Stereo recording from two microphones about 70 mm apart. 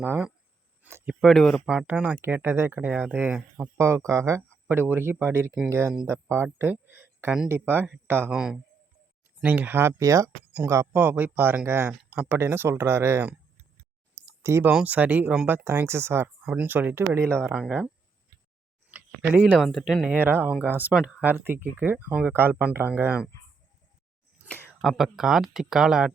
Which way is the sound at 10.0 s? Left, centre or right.
Right.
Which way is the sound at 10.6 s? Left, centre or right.
Right.